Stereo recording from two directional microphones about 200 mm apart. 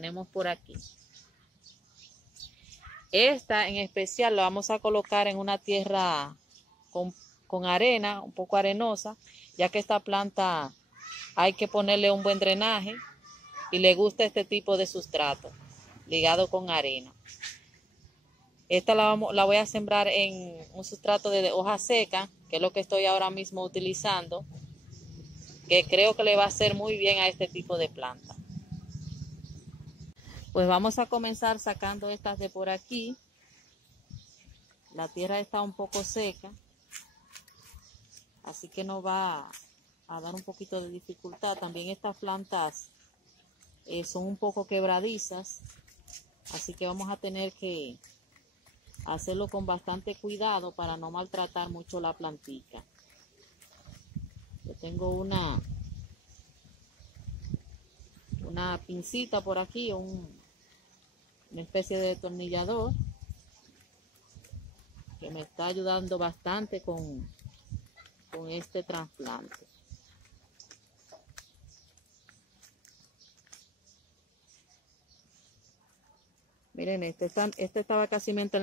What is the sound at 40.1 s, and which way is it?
A woman's voice, 35° left (ahead or behind).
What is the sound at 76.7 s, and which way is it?
Speech, 40° left (ahead or behind).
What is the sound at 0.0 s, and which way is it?
A woman's voice, 5° right (ahead or behind).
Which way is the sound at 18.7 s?
5° right (ahead or behind).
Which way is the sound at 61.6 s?
25° left (ahead or behind).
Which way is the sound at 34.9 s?
35° left (ahead or behind).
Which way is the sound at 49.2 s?
30° left (ahead or behind).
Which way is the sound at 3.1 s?
Centre (ahead or behind).